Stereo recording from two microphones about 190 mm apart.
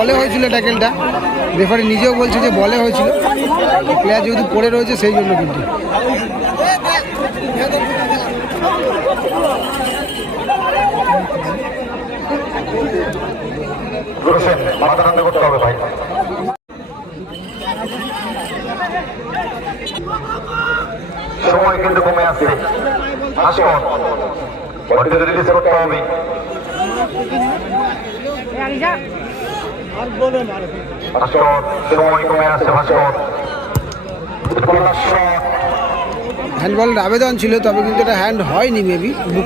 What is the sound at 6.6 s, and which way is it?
Chatter, 50° left (ahead or behind).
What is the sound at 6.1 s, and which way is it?
Chatter, 35° left (ahead or behind).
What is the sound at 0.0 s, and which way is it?
A man's voice, centre (ahead or behind).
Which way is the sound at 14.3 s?
35° left (ahead or behind).